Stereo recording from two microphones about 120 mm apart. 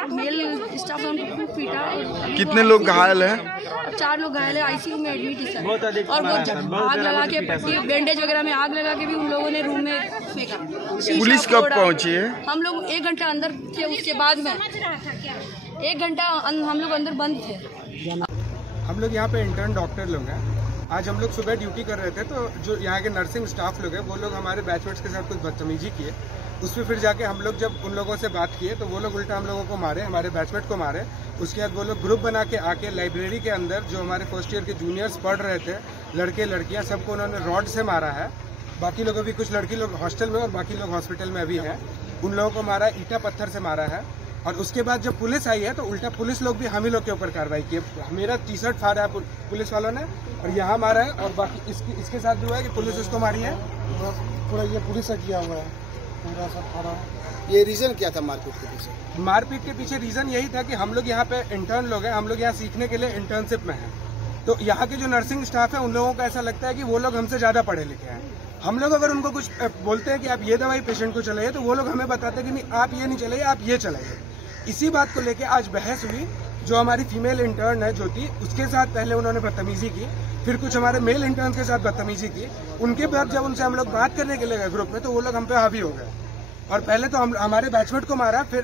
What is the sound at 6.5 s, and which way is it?
Speech, centre (ahead or behind).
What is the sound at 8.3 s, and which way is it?
Speech, 15° left (ahead or behind).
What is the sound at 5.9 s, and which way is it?
Speech, 20° left (ahead or behind).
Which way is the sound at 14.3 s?
65° left (ahead or behind).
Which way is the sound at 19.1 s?
5° right (ahead or behind).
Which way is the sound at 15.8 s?
65° left (ahead or behind).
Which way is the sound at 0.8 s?
25° left (ahead or behind).